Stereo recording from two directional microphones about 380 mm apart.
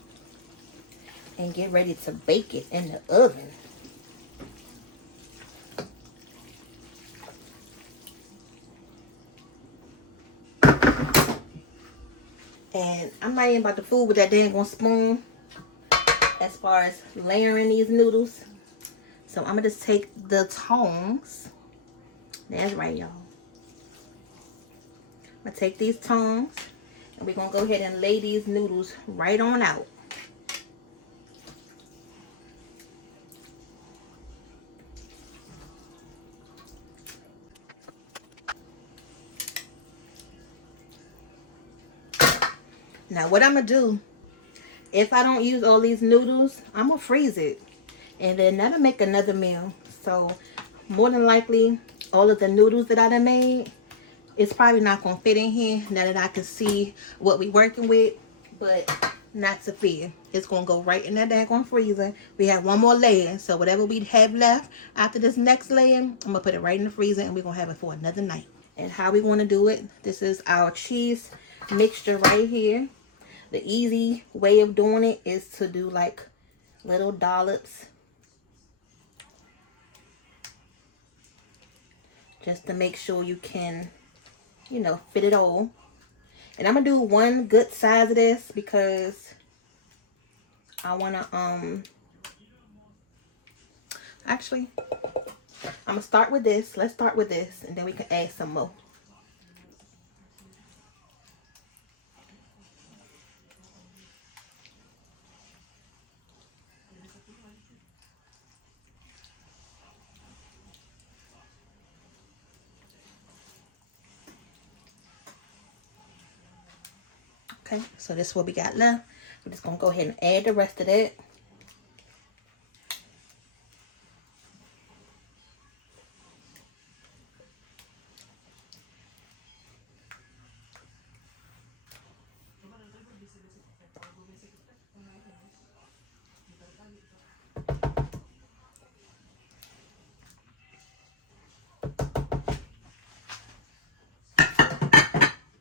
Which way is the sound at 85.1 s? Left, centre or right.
Left.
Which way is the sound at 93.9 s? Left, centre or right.
Left.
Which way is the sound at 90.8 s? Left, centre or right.
Left.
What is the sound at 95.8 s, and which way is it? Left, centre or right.
Speech, left.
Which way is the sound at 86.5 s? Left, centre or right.
Left.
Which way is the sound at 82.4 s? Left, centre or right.
Left.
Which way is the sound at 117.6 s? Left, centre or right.
Left.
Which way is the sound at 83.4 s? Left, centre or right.
Left.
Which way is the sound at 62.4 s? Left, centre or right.
Left.